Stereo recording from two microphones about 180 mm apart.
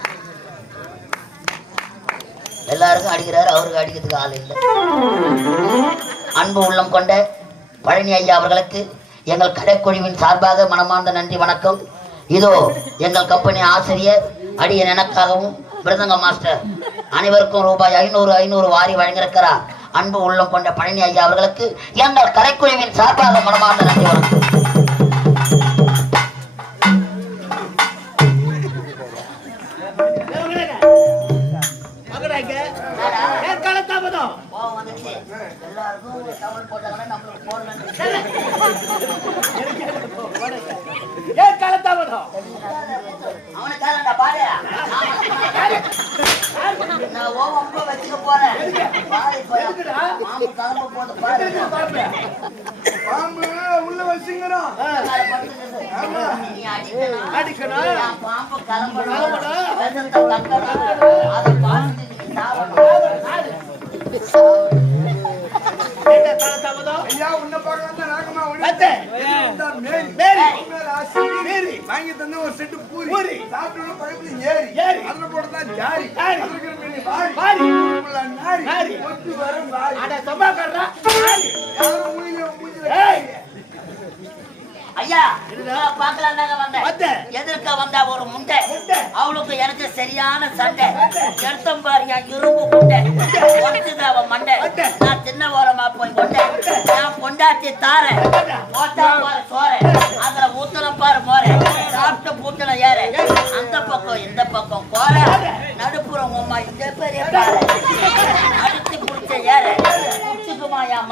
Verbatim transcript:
எல்லாருக்கும் அடிக்கிறாரு, அவருக்கு அடிக்கிறதுக்கு ஆள் இல்லை. அன்பு உள்ளம் கொண்ட பழனி ஐயா அவர்களுக்கு எங்கள் கடைக்குழுவின் சார்பாக மனமார்ந்த நன்றி வணக்கம். இதோ எங்கள் கம்பெனி ஆசிரியர் அடியன் எனக்காகவும் மிருதங்க மாஸ்டர் அனைவருக்கும் ரூபாய் ஐநூறு ஐநூறு வாரி வழங்கியிருக்கிறார். அன்பு உள்ளம் கொண்ட பழனி ஐயா அவர்களுக்கு எங்கள் கலைக்குழுவின் சார்பாக மனமார்ந்த நன்றி வணக்கம். வாங்கி தந்த ஒரு செட்டு பூரி சாப்பிட்டு பழத்துல ஏறி அதுல போட்டுதான் ஜாரி ஐயா எதிர்க்க வந்தா ஒரு முண்டை அவளுக்கு எனக்கு சரியான சண்டை எடுத்தம் பாரியா இரும்பு முண்டை ஒட்டுது அவன் மண்டை நான் சின்ன ஓரமா போய் கொண்டேன் நான் கொண்டாட்டி தாரேன் போட்டா பாரு சோற அதுல ஊத்தல பாரு மோர சாப்பிட்டு பூத்தல ஏற அந்த பக்கம் இந்த பக்கம் கோர நடுப்புறம் உமா இந்த பெரிய பாரு அடிச்சு குடிச்ச ஏற குடிச்சுக்குமா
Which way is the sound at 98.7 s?
15° left (ahead or behind).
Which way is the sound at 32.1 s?
Centre (ahead or behind).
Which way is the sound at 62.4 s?
Centre (ahead or behind).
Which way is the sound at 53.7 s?
Centre (ahead or behind).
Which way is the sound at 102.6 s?
5° left (ahead or behind).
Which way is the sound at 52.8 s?
50° left (ahead or behind).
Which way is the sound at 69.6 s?
5° right (ahead or behind).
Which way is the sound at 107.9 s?
35° right (ahead or behind).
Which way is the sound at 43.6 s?
15° left (ahead or behind).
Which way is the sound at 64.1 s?
25° right (ahead or behind).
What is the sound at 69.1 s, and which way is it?
A man's voice, 35° left (ahead or behind).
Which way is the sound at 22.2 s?
Centre (ahead or behind).